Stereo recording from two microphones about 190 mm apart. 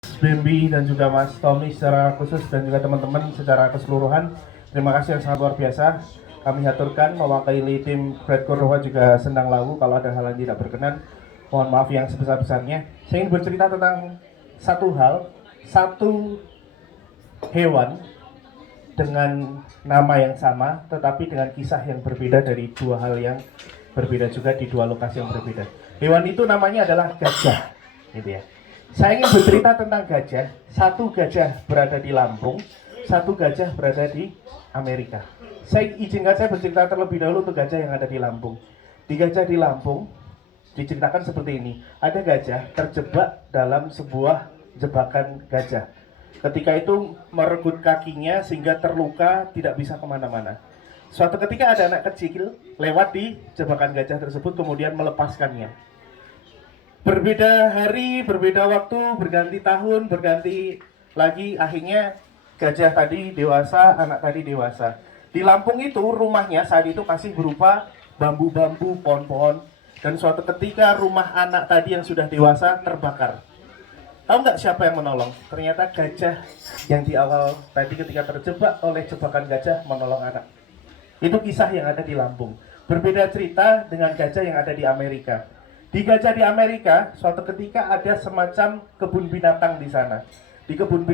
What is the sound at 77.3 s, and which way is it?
Speech, 35° right (ahead or behind).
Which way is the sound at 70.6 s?
30° right (ahead or behind).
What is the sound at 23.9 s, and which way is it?
A man's voice, 25° right (ahead or behind).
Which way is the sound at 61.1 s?
35° right (ahead or behind).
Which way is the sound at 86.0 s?
20° right (ahead or behind).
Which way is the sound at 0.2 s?
55° right (ahead or behind).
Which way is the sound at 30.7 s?
40° right (ahead or behind).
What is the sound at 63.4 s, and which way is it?
Speech, 30° right (ahead or behind).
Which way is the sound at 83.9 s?
40° right (ahead or behind).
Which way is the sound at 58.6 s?
60° right (ahead or behind).